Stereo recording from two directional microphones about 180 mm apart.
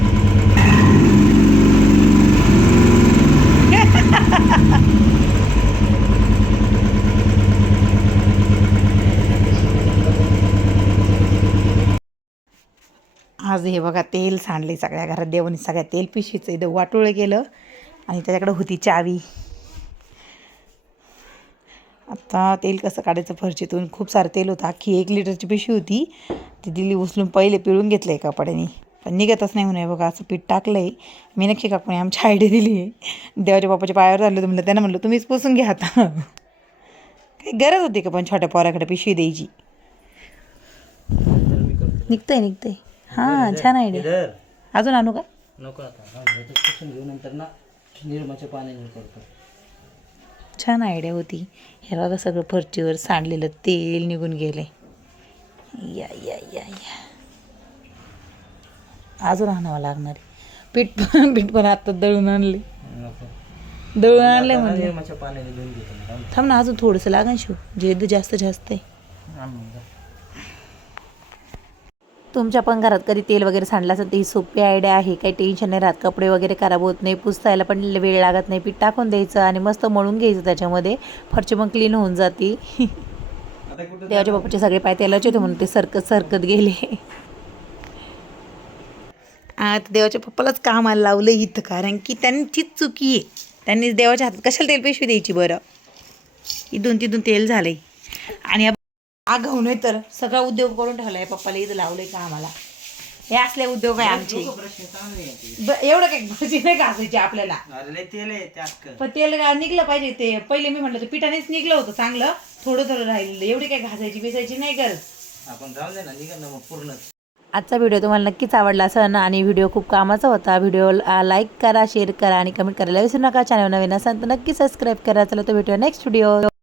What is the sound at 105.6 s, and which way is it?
A woman's voice, 20° right (ahead or behind).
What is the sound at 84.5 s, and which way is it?
A woman's voice, 25° right (ahead or behind).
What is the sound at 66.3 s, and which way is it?
Speech, 45° right (ahead or behind).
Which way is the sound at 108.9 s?
30° right (ahead or behind).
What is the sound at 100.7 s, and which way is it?
Stir, 35° right (ahead or behind).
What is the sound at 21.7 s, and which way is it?
Speech, 10° right (ahead or behind).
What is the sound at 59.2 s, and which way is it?
A woman's voice, 15° right (ahead or behind).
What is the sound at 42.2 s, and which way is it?
A woman's voice, 20° left (ahead or behind).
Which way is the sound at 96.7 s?
5° left (ahead or behind).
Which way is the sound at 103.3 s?
10° right (ahead or behind).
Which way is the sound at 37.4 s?
Centre (ahead or behind).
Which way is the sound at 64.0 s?
35° right (ahead or behind).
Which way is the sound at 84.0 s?
25° right (ahead or behind).